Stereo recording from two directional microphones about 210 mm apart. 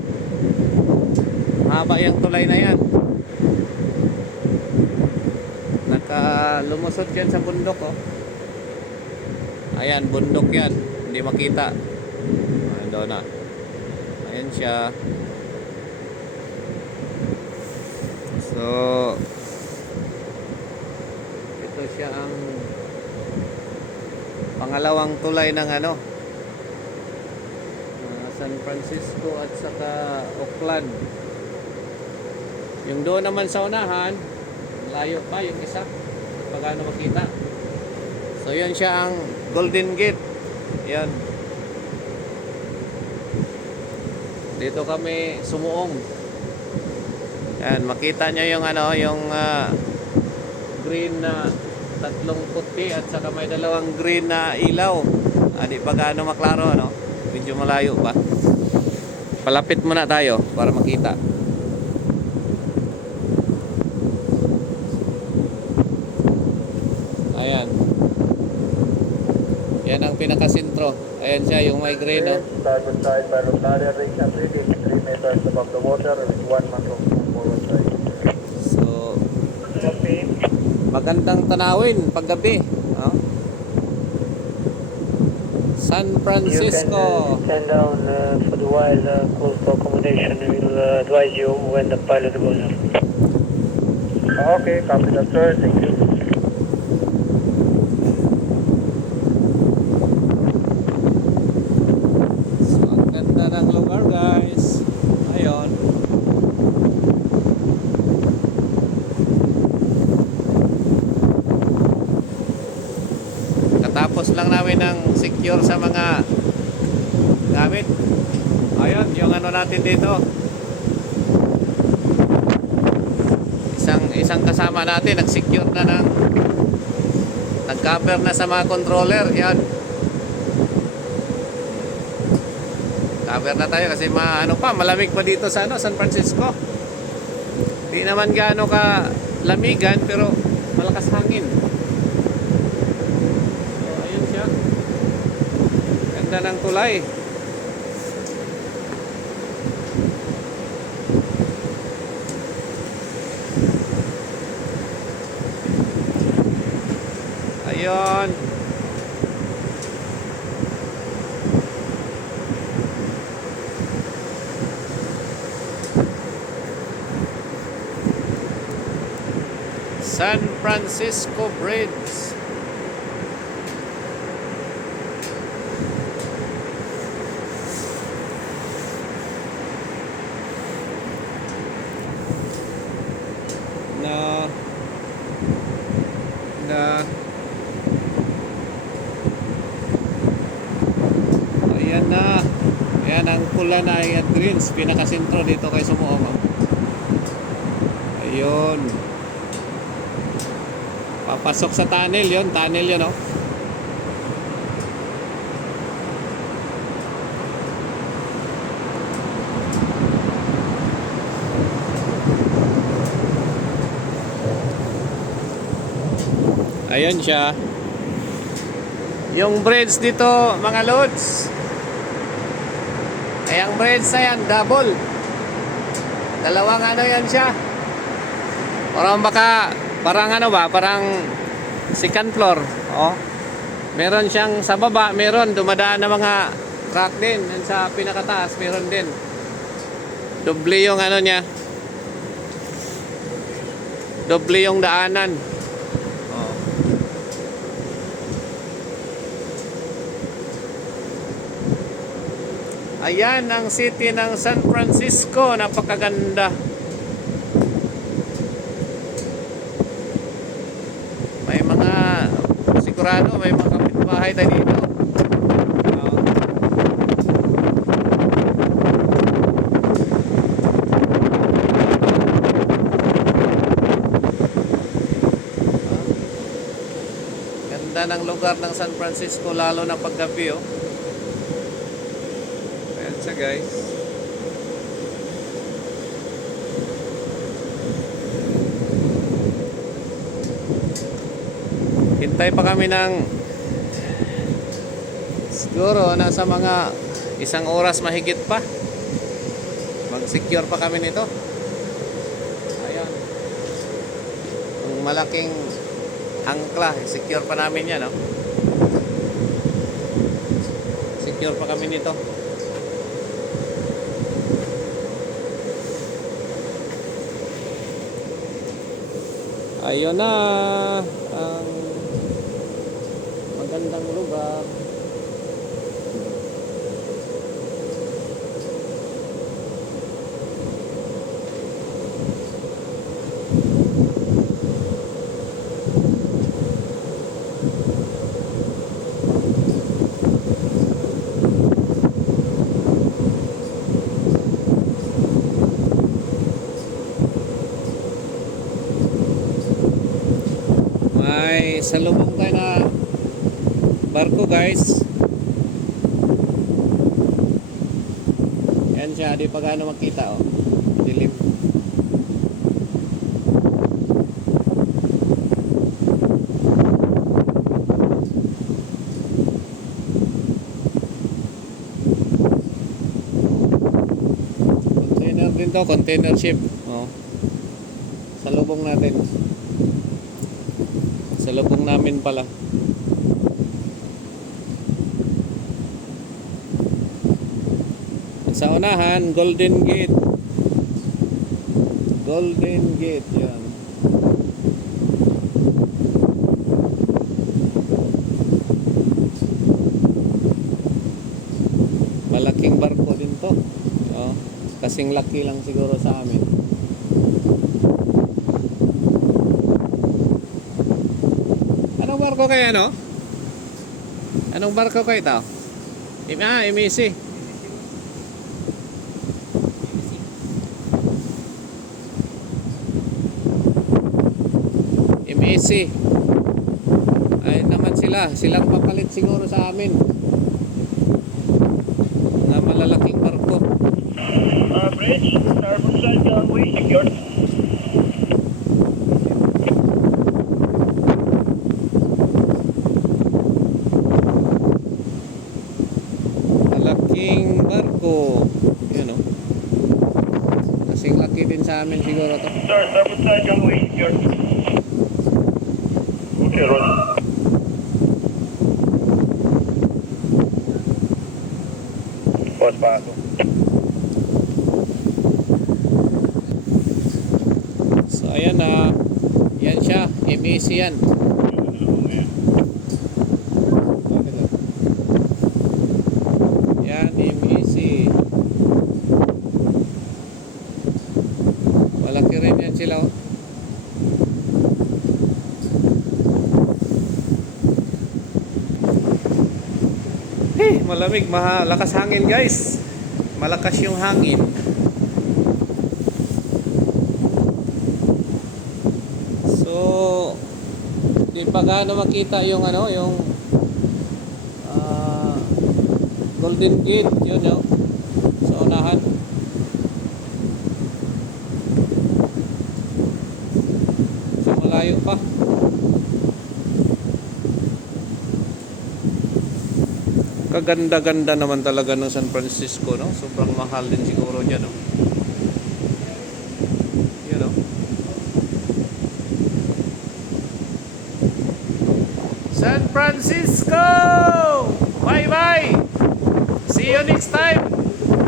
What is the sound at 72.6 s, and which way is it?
Speech, 20° right (ahead or behind).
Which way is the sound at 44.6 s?
Centre (ahead or behind).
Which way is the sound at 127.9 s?
Centre (ahead or behind).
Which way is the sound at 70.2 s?
35° right (ahead or behind).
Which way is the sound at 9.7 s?
25° left (ahead or behind).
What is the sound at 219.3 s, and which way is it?
Speech, 10° right (ahead or behind).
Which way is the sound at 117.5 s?
10° left (ahead or behind).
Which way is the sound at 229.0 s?
Centre (ahead or behind).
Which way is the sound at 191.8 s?
45° right (ahead or behind).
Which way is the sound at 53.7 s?
10° left (ahead or behind).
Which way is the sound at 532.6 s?
5° right (ahead or behind).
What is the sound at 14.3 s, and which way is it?
Speech, 20° left (ahead or behind).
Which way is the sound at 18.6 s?
10° left (ahead or behind).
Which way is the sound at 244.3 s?
5° left (ahead or behind).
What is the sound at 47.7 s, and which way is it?
Speech, 10° left (ahead or behind).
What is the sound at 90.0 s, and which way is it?
Speech, 5° right (ahead or behind).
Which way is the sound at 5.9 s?
15° left (ahead or behind).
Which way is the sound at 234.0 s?
10° right (ahead or behind).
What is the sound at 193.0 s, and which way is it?
Speech, 40° right (ahead or behind).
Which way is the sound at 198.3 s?
40° right (ahead or behind).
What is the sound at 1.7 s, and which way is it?
Speech, 20° left (ahead or behind).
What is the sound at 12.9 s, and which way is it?
Speech, 20° left (ahead or behind).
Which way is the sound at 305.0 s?
20° left (ahead or behind).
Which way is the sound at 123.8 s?
5° right (ahead or behind).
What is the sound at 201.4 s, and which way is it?
Speech, 35° right (ahead or behind).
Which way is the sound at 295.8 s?
15° left (ahead or behind).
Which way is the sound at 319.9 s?
20° right (ahead or behind).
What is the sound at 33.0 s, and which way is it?
Speech, 25° left (ahead or behind).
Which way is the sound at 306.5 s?
10° left (ahead or behind).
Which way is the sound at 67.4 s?
25° right (ahead or behind).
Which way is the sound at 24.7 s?
15° left (ahead or behind).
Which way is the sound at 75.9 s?
25° right (ahead or behind).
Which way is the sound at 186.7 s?
60° right (ahead or behind).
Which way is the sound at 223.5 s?
10° left (ahead or behind).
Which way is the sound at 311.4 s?
30° left (ahead or behind).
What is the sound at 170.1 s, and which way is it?
Speech, centre (ahead or behind).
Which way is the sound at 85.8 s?
25° right (ahead or behind).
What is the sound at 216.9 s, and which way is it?
Speech, 35° right (ahead or behind).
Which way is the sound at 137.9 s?
10° right (ahead or behind).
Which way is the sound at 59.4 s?
5° right (ahead or behind).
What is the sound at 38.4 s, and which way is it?
A man's voice, 25° left (ahead or behind).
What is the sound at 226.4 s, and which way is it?
Speech, 20° left (ahead or behind).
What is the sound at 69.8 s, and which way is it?
Vehicle, 35° right (ahead or behind).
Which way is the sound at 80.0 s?
5° right (ahead or behind).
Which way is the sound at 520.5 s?
10° right (ahead or behind).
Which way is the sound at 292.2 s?
10° left (ahead or behind).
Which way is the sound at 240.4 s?
Centre (ahead or behind).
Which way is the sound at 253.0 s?
15° left (ahead or behind).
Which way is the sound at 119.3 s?
10° left (ahead or behind).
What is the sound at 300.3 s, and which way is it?
Speech, 15° left (ahead or behind).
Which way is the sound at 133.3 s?
5° right (ahead or behind).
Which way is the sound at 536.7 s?
5° right (ahead or behind).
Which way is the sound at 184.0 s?
35° right (ahead or behind).